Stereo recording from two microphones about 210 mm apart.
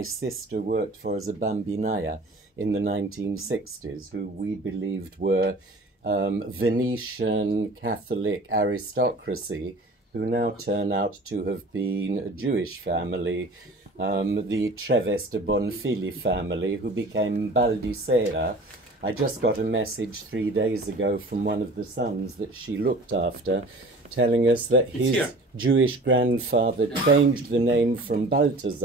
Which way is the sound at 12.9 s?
60° right (ahead or behind).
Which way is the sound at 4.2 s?
55° right (ahead or behind).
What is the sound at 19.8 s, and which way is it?
Speech, 80° right.